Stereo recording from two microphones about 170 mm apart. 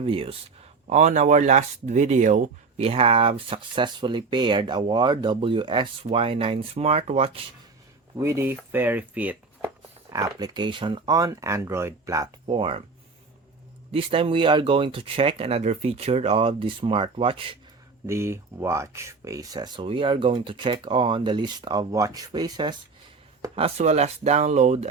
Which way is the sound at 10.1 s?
20° right (ahead or behind).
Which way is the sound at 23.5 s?
35° right (ahead or behind).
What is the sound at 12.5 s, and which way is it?
Speech, 30° right (ahead or behind).